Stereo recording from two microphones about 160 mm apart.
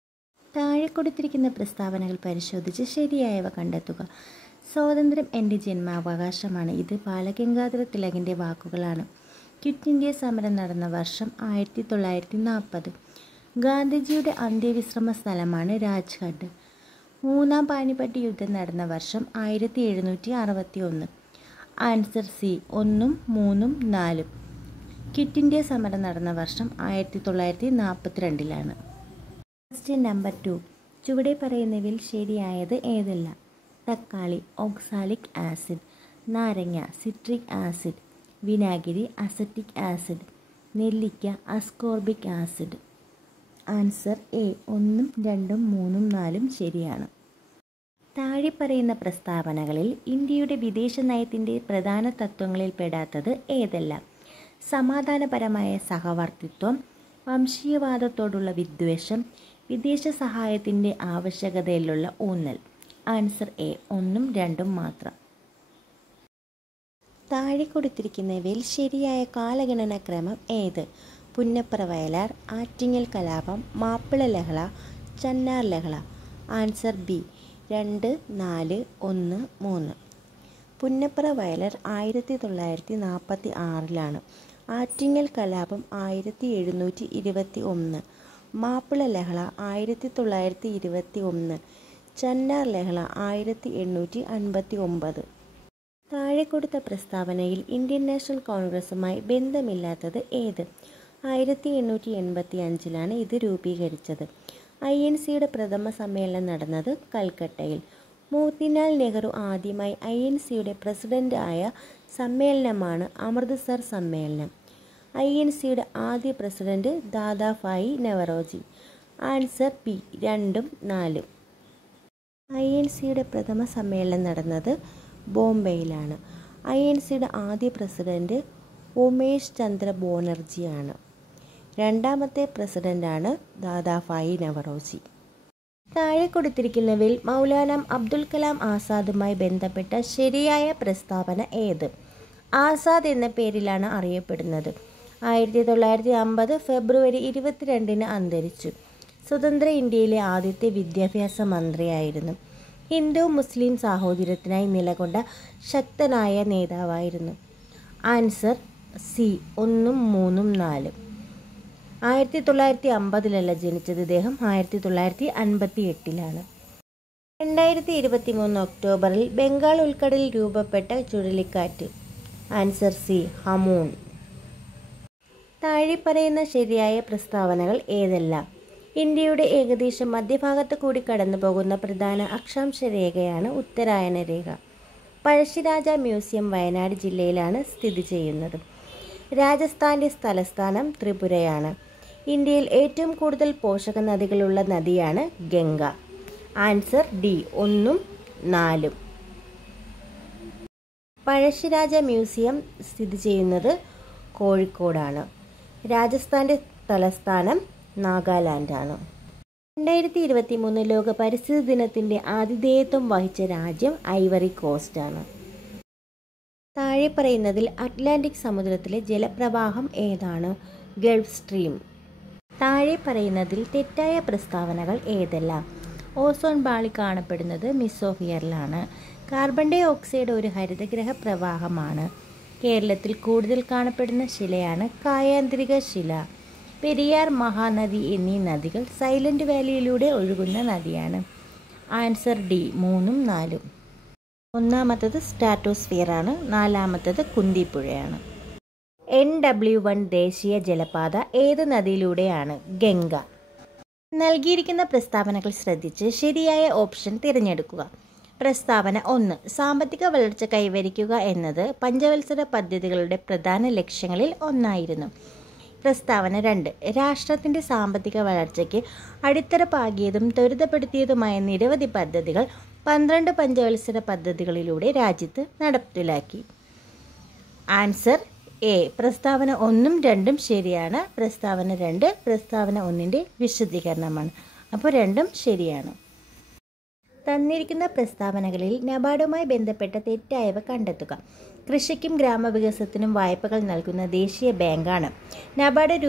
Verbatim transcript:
താഴെ കൊടുത്തിരിക്കുന്ന പ്രസ്താവനകൾ പരിശോധിച്ച് ശരിയായവ കണ്ടെത്തുക. സ്വാതന്ത്ര്യം എൻ്റെ ജന്മാവകാശമാണ്. ഇത് ബാലഗംഗാധര തിലകിൻ്റെ വാക്കുകളാണ്. ക്വിറ്റ് ഇന്ത്യ സമരം നടന്ന വർഷം ആയിരത്തി തൊള്ളായിരത്തി നാൽപ്പത്. ഗാന്ധിജിയുടെ അന്ത്യവിശ്രമ സ്ഥലമാണ് രാജ്ഘട്ട്. മൂന്നാം പാനിപ്പട്ട് യുദ്ധം നടന്ന വർഷം ആയിരത്തി എഴുന്നൂറ്റി അറുപത്തി ഒന്ന്. ആൻസർ സി, ഒന്നും മൂന്നും നാലും. ക്വിറ്റ് ഇന്ത്യ സമരം നടന്ന വർഷം ആയിരത്തി തൊള്ളായിരത്തി നാൽപ്പത്തി രണ്ടിലാണ്. Question number two. ചുവടെ പറയുന്നവയിൽ ശരിയായത് ഏതല്ല? തക്കാളി ഓക്സാലിക് ആസിഡ്, നാരങ്ങ സിട്രിക് ആസിഡ്, വിനാഗിരി അസറ്റിക് ആസിഡ്, നെല്ലിക്ക അസ്കോർബിക് ആസിഡ്. ആൻസർ എ, ഒന്നും രണ്ടും മൂന്നും നാലും ശരിയാണ്. താഴെ പറയുന്ന പ്രസ്താവനകളിൽ ഇന്ത്യയുടെ വിദേശ നയത്തിൻ്റെ പ്രധാന തത്വങ്ങളിൽ പെടാത്തത് ഏതെല്ലാം? സമാധാനപരമായ സഹവർത്തിത്വം, വംശീയവാദത്തോടുള്ള വിദ്വേഷം, വിദേശ സഹായത്തിൻ്റെ ആവശ്യകതയിലുള്ള ഊന്നൽ. ആൻസർ എ, ഒന്നും രണ്ടും മാത്രം. താഴെ കൊടുത്തിരിക്കുന്നവയിൽ ശരിയായ കാലഗണന ക്രമം ഏത്? പുന്നപ്ര വയലാർ, ആറ്റിങ്ങൽ കലാപം, മാപ്പിള ലഹള, ചന്നാർ ലഹള. ആൻസർ ബി, രണ്ട് നാല് ഒന്ന് മൂന്ന്. പുന്നപ്ര വയലാർ ആയിരത്തി തൊള്ളായിരത്തി നാൽപ്പത്തി ആറിലാണ്. ആറ്റിങ്ങൽ കലാപം ആയിരത്തി എഴുന്നൂറ്റി ഇരുപത്തി ഒന്ന്, മാപ്പിള ലഹള ആയിരത്തി തൊള്ളായിരത്തി ഇരുപത്തി ഒന്ന്, ചന്നാർ ലഹള ആയിരത്തി എണ്ണൂറ്റി അൻപത്തി ഒമ്പത്. താഴെ കൊടുത്ത പ്രസ്താവനയിൽ ഇന്ത്യൻ നാഷണൽ കോൺഗ്രസുമായി ബന്ധമില്ലാത്തത് ഏത്? ആയിരത്തി എണ്ണൂറ്റി എൺപത്തി അഞ്ചിലാണ് ഇത് രൂപീകരിച്ചത്. ഐ എൻ സിയുടെ പ്രഥമ സമ്മേളനം നടന്നത് കൽക്കട്ടയിൽ. മോത്തിലാൽ നെഹ്റു ആദ്യമായി ഐ എൻ സിയുടെ പ്രസിഡന്റ് ആയ സമ്മേളനമാണ് അമൃത്സർ സമ്മേളനം. ഐ എൻ സിയുടെ ആദ്യ president Dadabhai Naoroji. Answer B, രണ്ടും നാലും. ഐ എൻ സിയുടെ പ്രഥമ സമ്മേളനം നടന്നത് ബോംബെയിലാണ്. ഐ എൻ സിയുടെ ആദ്യ പ്രസിഡന്റ് ഉമേഷ് ചന്ദ്ര ബോനർജിയാണ്. രണ്ടാമത്തെ പ്രസിഡന്റാണ് ദാദാഭായി നവറോജി. താഴെ കൊടുത്തിരിക്കുന്നവയിൽ മൗലാന അബ്ദുൽ കലാം ആസാദുമായി ബന്ധപ്പെട്ട ശരിയായ പ്രസ്താവന ഏത്? ആസാദ് എന്ന പേരിലാണ് അറിയപ്പെടുന്നത്. ആയിരത്തി തൊള്ളായിരത്തി അമ്പത് ഫെബ്രുവരി ഇരുപത്തിരണ്ടിന് അന്തരിച്ചു. സ്വതന്ത്ര ഇന്ത്യയിലെ ആദ്യത്തെ വിദ്യാഭ്യാസ മന്ത്രിയായിരുന്നു. ഹിന്ദു മുസ്ലിം സാഹോദര്യത്തിനായി നിലകൊണ്ട ശക്തനായ നേതാവായിരുന്നു. ആൻസർ സി, ഒന്നും മൂന്നും നാലും. ആയിരത്തി തൊള്ളായിരത്തി അമ്പതിലല്ല ജനിച്ചത് ഇദ്ദേഹം, ആയിരത്തി തൊള്ളായിരത്തി അൻപത്തി എട്ടിലാണ്. രണ്ടായിരത്തി ഇരുപത്തി മൂന്ന് ഒക്ടോബറിൽ ബംഗാൾ ഉൾക്കടലിൽ രൂപപ്പെട്ട ചുഴലിക്കാറ്റ്. Answer C, Hamoun. താഴെ പറയുന്ന ശരിയായ പ്രസ്താവനകൾ ഏതെല്ലാം? ഇന്ത്യയുടെ ഏകദേശം മധ്യഭാഗത്ത് കൂടി കടന്നു പോകുന്ന പ്രധാന അക്ഷാംശ രേഖയാണ് ഉത്തരായന രേഖ. പഴശ്ശിരാജ മ്യൂസിയം വയനാട് ജില്ലയിലാണ് സ്ഥിതി ചെയ്യുന്നത്. രാജസ്ഥാൻ്റെ തലസ്ഥാനം ത്രിപുരയാണ്. ഇന്ത്യയിൽ ഏറ്റവും കൂടുതൽ പോഷക നദികളുള്ള നദിയാണ് ഗംഗ. ആൻസർ ഡി, ഒന്നും നാലും. പഴശ്ശിരാജ മ്യൂസിയം സ്ഥിതി ചെയ്യുന്നത് കോഴിക്കോടാണ്. രാജസ്ഥാൻ്റെ തലസ്ഥാനം നാഗാലാൻഡാണ്. രണ്ടായിരത്തി ഇരുപത്തി മൂന്ന് ലോക പരിസ്ഥിതി ദിനത്തിൻ്റെ ആതിഥേയത്വം വഹിച്ച രാജ്യം ഐവറി കോസ്റ്റാണ്. താഴെ പറയുന്നതിൽ അറ്റ്ലാന്റിക് സമുദ്രത്തിലെ ജലപ്രവാഹം ഏതാണ്? Gulf stream. താഴെ പറയുന്നതിൽ തെറ്റായ പ്രസ്താവനകൾ ഏതെല്ലാം? ഓസോൺ പാളി കാണപ്പെടുന്നത് മിസോഫിയറിലാണ്. കാർബൺ ഡൈ ഓക്സൈഡ് ഒരു ഹരിതഗ്രഹ പ്രവാഹമാണ്. കേരളത്തിൽ കൂടുതൽ കാണപ്പെടുന്ന ശിലയാണ് കായാന്തരിക ശില. പെരിയാർ, മഹാനദി എന്നീ നദികൾ സൈലന്റ് വാലിയിലൂടെ ഒഴുകുന്ന നദിയാണ്. ആൻസർ ഡി, മൂന്നും നാലും. ഒന്നാമത്തത് സ്ട്രാറ്റോസ്ഫിയറാണ്, നാലാമത്തത് കുന്തിപ്പുഴയാണ്. എൻ ഡബ്ല്യു വൺ ദേശീയ ജലപാത ഏത് നദിയിലൂടെയാണ്? ഗംഗ. നൽകിയിരിക്കുന്ന പ്രസ്താവനകൾ ശ്രദ്ധിച്ച് ശരിയായ ഓപ്ഷൻ തിരഞ്ഞെടുക്കുക. പ്രസ്താവന ഒന്ന്. സാമ്പത്തിക വളർച്ച കൈവരിക്കുക എന്നത് പഞ്ചവത്സര പദ്ധതികളുടെ പ്രധാന ലക്ഷ്യങ്ങളിൽ ഒന്നായിരുന്നു. പ്രസ്താവന രണ്ട്. രാഷ്ട്രത്തിൻ്റെ സാമ്പത്തിക വളർച്ചയ്ക്ക് അടിത്തറ പാകിയതും ത്വരിതപ്പെടുത്തിയതുമായ നിരവധി പദ്ധതികൾ പന്ത്രണ്ട് പഞ്ചവത്സര പദ്ധതികളിലൂടെ രാജ്യത്ത് നടപ്പിലാക്കി. Answer A. പ്രസ്താവന ഒന്നും രണ്ടും ശരിയാണ്. പ്രസ്താവന രണ്ട് പ്രസ്താവന ഒന്നിൻ്റെ വിശദീകരണമാണ്. അപ്പോൾ രണ്ടും ശരിയാണ്. തന്നിരിക്കുന്ന പ്രസ്താവനകളിൽ നബാർഡുമായി ബന്ധപ്പെട്ട തെറ്റായവ കണ്ടെത്തുക. കൃഷിക്കും ഗ്രാമവികസനത്തിനും വായ്പകൾ നൽകുന്ന ദേശീയ ബാങ്കാണ് നബാർഡ്.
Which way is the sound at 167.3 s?
5° right (ahead or behind).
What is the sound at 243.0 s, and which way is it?
Speech, 20° right (ahead or behind).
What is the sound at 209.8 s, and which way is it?
Speech, 5° right (ahead or behind).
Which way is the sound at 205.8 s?
10° right (ahead or behind).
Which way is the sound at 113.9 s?
Centre (ahead or behind).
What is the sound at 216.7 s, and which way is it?
Speech, centre (ahead or behind).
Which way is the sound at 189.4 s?
5° right (ahead or behind).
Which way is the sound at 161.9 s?
5° right (ahead or behind).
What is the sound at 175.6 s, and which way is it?
A woman's voice, 5° right (ahead or behind).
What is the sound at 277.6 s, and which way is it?
A woman's voice, 10° right (ahead or behind).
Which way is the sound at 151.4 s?
10° right (ahead or behind).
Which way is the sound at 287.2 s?
5° right (ahead or behind).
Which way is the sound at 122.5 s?
10° right (ahead or behind).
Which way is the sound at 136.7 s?
Centre (ahead or behind).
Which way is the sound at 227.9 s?
5° right (ahead or behind).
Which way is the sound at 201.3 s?
5° right (ahead or behind).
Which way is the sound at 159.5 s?
5° right (ahead or behind).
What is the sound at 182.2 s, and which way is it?
Speech, centre (ahead or behind).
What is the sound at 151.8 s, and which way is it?
Speech, centre (ahead or behind).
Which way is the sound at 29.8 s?
10° right (ahead or behind).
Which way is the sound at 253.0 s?
15° right (ahead or behind).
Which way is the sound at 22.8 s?
5° left (ahead or behind).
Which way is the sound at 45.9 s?
20° right (ahead or behind).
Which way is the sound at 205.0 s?
10° right (ahead or behind).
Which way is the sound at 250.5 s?
5° right (ahead or behind).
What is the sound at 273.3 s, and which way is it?
A woman's voice, 5° right (ahead or behind).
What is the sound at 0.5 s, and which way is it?
A woman's voice, centre (ahead or behind).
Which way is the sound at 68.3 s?
5° right (ahead or behind).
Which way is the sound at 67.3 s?
5° right (ahead or behind).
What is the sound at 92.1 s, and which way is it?
A woman's voice, centre (ahead or behind).